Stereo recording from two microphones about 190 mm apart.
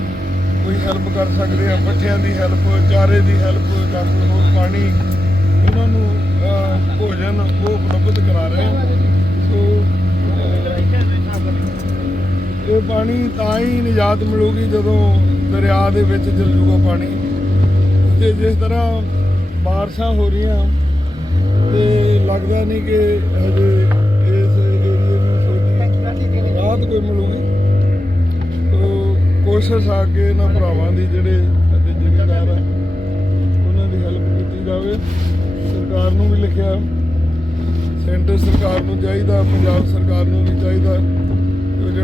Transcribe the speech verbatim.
ਕੋਈ ਹੈਲਪ ਕਰ ਸਕਦੇ ਆ, ਪੱਠਿਆਂ ਦੀ ਹੈਲਪ, ਚਾਰੇ ਦੀ ਹੈਲਪ ਜਾਂ ਕੋਈ ਹੋਰ ਪਾਣੀ, ਇਹਨਾਂ ਨੂੰ ਭੋਜਨ ਉਹ ਉਪਲਬਧ ਕਰਾ ਰਹੇ ਹਾਂ। ਸੋ ਇਹ ਪਾਣੀ ਤਾਂ ਹੀ ਨਿਜਾਤ ਮਿਲੂਗੀ ਜਦੋਂ ਦਰਿਆ ਦੇ ਵਿੱਚ ਚਲ ਜੂਗਾ ਪਾਣੀ। ਤੇ ਜਿਸ ਤਰ੍ਹਾਂ ਬਾਰਿਸ਼ਾਂ ਹੋ ਰਹੀਆਂ ਤੇ ਲੱਗਦਾ ਨਹੀਂ ਕਿ ਹਜੇ ਇਸ ਏਰੀਏ ਨੂੰ ਛੋਟੀ ਰਾਹਤ ਕੋਈ ਮਿਲੂਗੀ। ਸੋ ਕੋਸ਼ਿਸ਼ ਆ ਕੇ ਇਹਨਾਂ ਭਰਾਵਾਂ ਦੀ ਜਿਹੜੇ ਸਾਡੇ ਜ਼ਿਮੀਂਦਾਰ ਆ ਉਹਨਾਂ ਦੀ ਹੈਲਪ ਕੀਤੀ ਜਾਵੇ। ਸਰਕਾਰ ਨੂੰ ਵੀ ਲਿਖਿਆ, ਸੈਂਟਰ ਸਰਕਾਰ ਨੂੰ ਚਾਹੀਦਾ, ਪੰਜਾਬ ਸਰਕਾਰ ਨੂੰ ਵੀ ਚਾਹੀਦਾ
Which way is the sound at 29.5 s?
5° left (ahead or behind).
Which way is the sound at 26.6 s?
40° right (ahead or behind).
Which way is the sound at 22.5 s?
45° right (ahead or behind).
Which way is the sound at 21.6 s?
25° right (ahead or behind).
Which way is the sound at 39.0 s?
5° left (ahead or behind).